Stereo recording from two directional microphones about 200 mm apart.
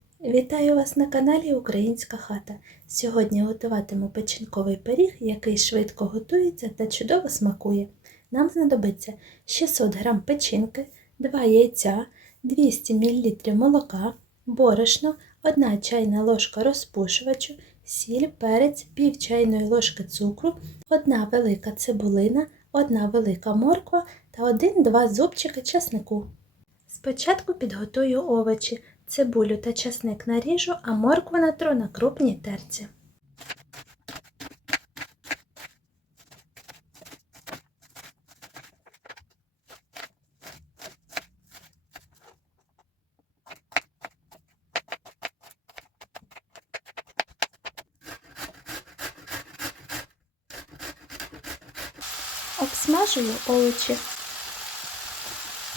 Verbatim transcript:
Вітаю вас на каналі Українська хата. Сьогодні готуватиму печінковий пиріг, який швидко готується та чудово смакує. Нам знадобиться шістсот грам печінки, два яйця, двісті мілілітрів молока, борошно, одна чайна ложка розпушувачу, сіль, перець, пів чайної ложки цукру, одна велика цибулина, одна велика морква та один-два зубчики часнику. Спочатку підготую овочі. Цибулю та часник наріжу, а моркву натру на крупній терці. Обсмажую овочі.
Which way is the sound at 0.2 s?
30° right (ahead or behind).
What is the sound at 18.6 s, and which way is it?
Speech, 35° right (ahead or behind).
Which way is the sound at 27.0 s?
Centre (ahead or behind).